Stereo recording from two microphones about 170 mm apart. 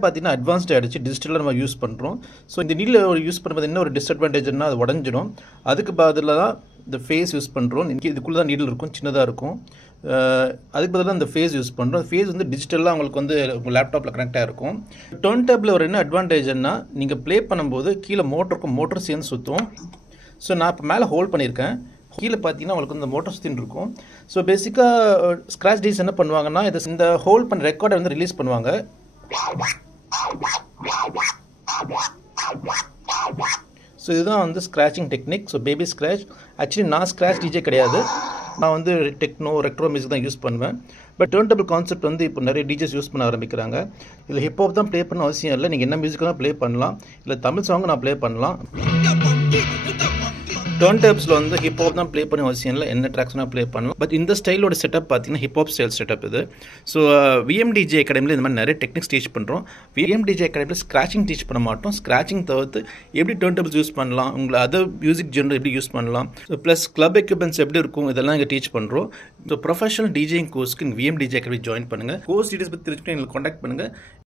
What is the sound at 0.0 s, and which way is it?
A man's voice, 5° left (ahead or behind).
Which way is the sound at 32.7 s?
15° left (ahead or behind).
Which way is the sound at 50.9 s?
Centre (ahead or behind).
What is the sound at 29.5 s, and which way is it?
Music, 15° left (ahead or behind).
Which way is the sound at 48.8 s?
65° left (ahead or behind).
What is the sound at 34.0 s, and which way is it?
A man's voice, 5° left (ahead or behind).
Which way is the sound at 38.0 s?
20° left (ahead or behind).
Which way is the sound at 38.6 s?
10° left (ahead or behind).